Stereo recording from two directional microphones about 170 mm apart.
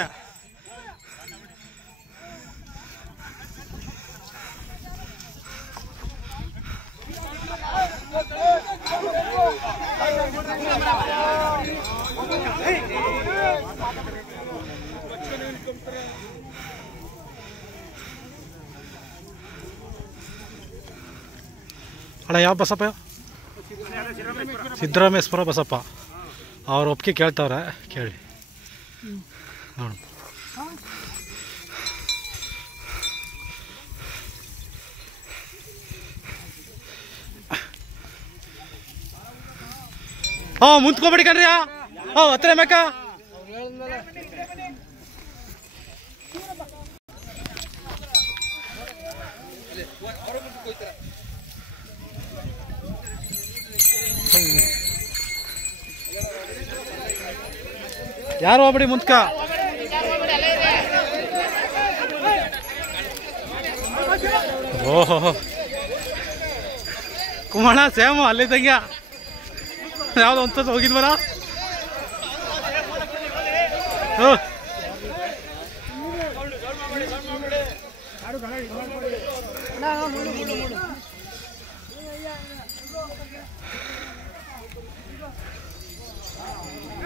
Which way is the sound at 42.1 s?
10° left (ahead or behind).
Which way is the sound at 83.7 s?
10° left (ahead or behind).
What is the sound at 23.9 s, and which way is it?
Speech, 60° left (ahead or behind).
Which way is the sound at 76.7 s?
35° left (ahead or behind).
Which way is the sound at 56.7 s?
45° left (ahead or behind).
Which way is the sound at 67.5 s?
Centre (ahead or behind).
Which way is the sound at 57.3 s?
50° left (ahead or behind).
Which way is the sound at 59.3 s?
60° left (ahead or behind).